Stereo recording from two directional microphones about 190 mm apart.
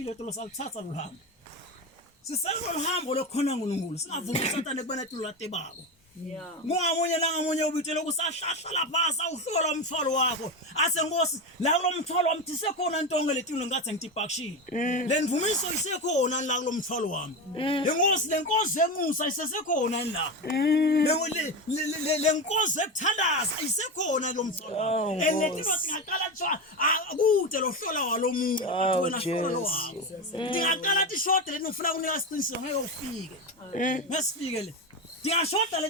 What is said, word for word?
Letolo saltsatsa uhambo. Sisalwa uhambo lokhona nguNkulunkulu. Singavumi uSathane kubona itulo latebabo. Yeah. Mungamunye nangamunye ubitshela ukusahlahla lapha sawuhlola umthwalo wakho. Ase Nkosi, la lo mthwalo wami thisekhona ntonge letilo ngathi ngitipakshile. Le mvumiso isekhona la lo mthwalo wami. Lenkosi lenkosi emusa isesekhona la. Le lenkosi ekuthandaza isekhona lo mthwalo. Enetilo singaqala tshwa akude lo hlola walomuntu athi wena hlola lo wakho. Ngingaqala thi short leni ufuna ukunika isiqiniseko ngeke ufike. Ngesifike le. Dingashoda le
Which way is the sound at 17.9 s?
45° left (ahead or behind).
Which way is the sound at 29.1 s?
30° left (ahead or behind).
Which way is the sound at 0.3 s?
35° left (ahead or behind).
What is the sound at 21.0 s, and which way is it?
Speech, 35° left (ahead or behind).